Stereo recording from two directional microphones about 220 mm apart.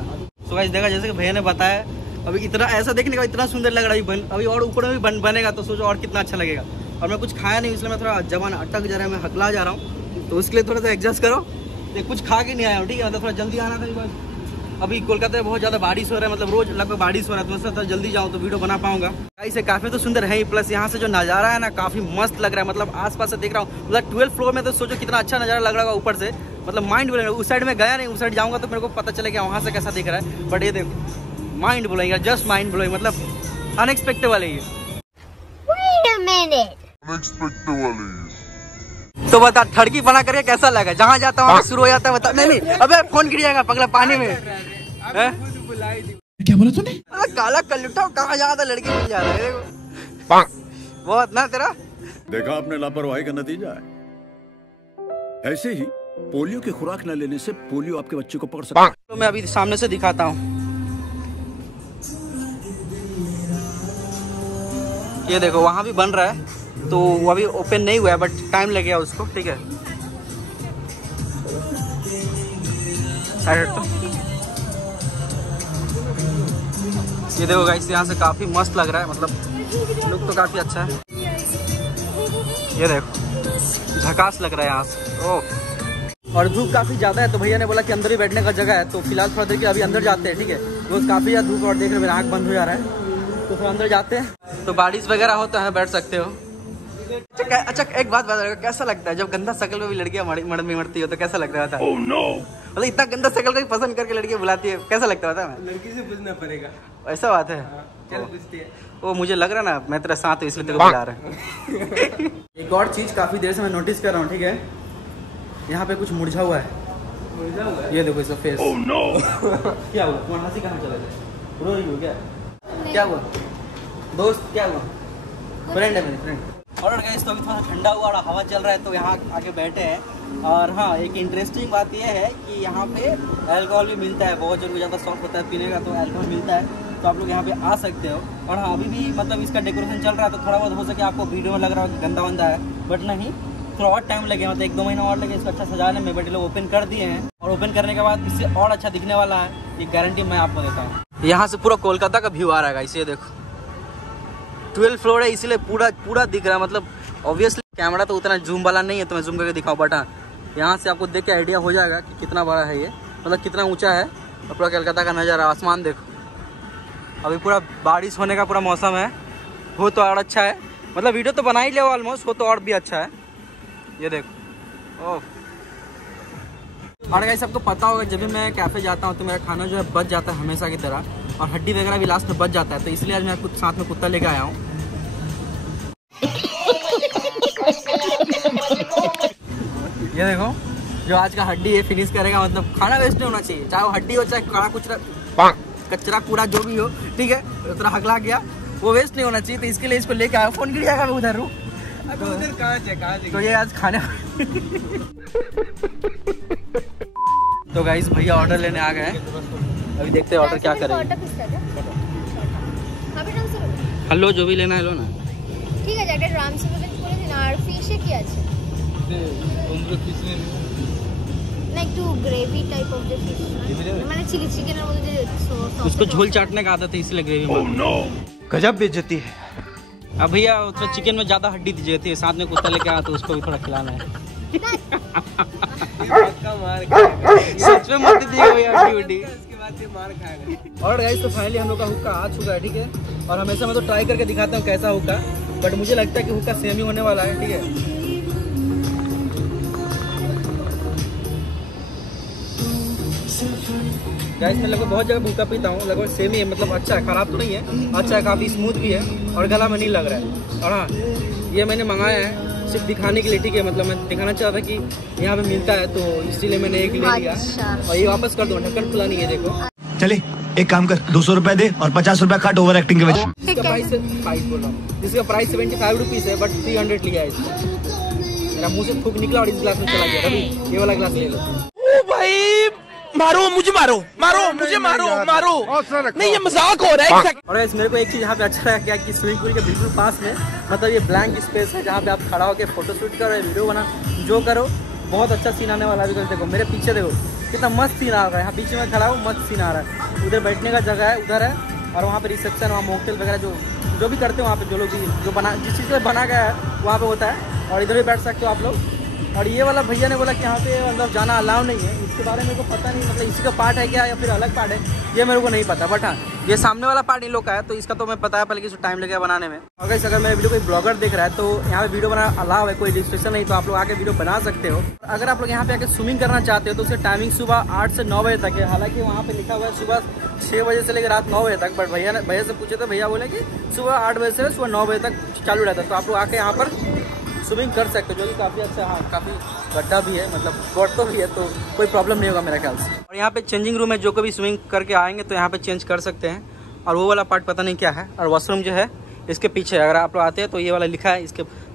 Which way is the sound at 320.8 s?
15° left (ahead or behind).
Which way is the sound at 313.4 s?
10° left (ahead or behind).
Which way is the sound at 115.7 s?
10° left (ahead or behind).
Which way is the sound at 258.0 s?
10° left (ahead or behind).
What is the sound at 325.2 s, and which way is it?
Speech, 5° right (ahead or behind).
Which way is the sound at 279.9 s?
Centre (ahead or behind).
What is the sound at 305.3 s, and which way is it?
Speech, 10° left (ahead or behind).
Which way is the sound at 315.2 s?
15° left (ahead or behind).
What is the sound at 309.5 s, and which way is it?
Speech, 15° left (ahead or behind).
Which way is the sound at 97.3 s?
5° left (ahead or behind).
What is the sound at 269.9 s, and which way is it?
A man's voice, centre (ahead or behind).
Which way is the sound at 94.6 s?
5° left (ahead or behind).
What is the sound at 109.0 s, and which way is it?
A woman's voice, 5° left (ahead or behind).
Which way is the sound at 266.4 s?
50° left (ahead or behind).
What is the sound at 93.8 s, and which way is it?
A woman's voice, 20° left (ahead or behind).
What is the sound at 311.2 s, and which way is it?
Speech, 15° left (ahead or behind).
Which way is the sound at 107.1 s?
5° left (ahead or behind).